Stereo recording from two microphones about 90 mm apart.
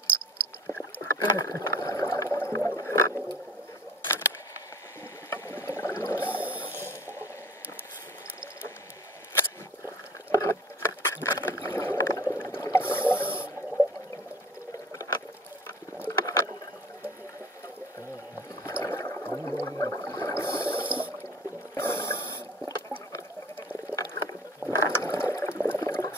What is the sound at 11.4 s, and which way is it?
Rowboat, 25° left (ahead or behind).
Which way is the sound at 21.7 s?
30° left (ahead or behind).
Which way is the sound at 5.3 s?
30° left (ahead or behind).